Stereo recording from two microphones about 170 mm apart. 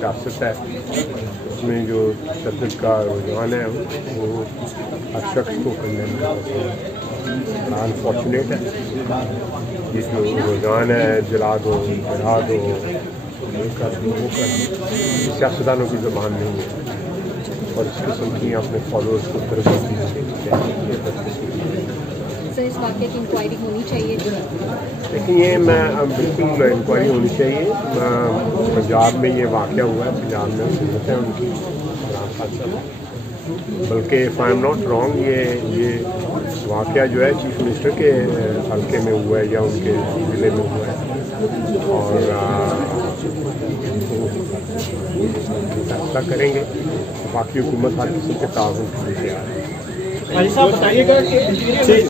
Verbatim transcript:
आपसे तय में जो तशद्दुद का रुझान है वो हर शख्स को कंडेम करते हैं। अनफॉर्चुनेट है ये जो रुझान है जला दो जला दो ये कर दो वो कर दो, सियासतदानों की ज़बान नहीं है और इस किस्म की अपने फॉलोअर्स को तरफ सर इस वाक़े की इंक्वायरी होनी चाहिए। लेकिन ये मैं बिल्कुल इंक्वायरी होनी चाहिए। पंजाब में ये वाक़या हुआ है, पंजाब में सुन्नत है उनकी, बल्कि if I am not wrong ये ये वाक़या जो है चीफ मिनिस्टर के हल्के में हुआ है या उनके ज़िले में हुआ है और फैसला करेंगे। बाकी हुकूमत हर किसी के ताउन के लिए तैयार है।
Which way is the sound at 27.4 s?
10° left (ahead or behind).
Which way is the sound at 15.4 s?
15° left (ahead or behind).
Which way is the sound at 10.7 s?
15° left (ahead or behind).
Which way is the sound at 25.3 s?
15° left (ahead or behind).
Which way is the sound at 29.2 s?
15° left (ahead or behind).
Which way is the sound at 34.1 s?
10° left (ahead or behind).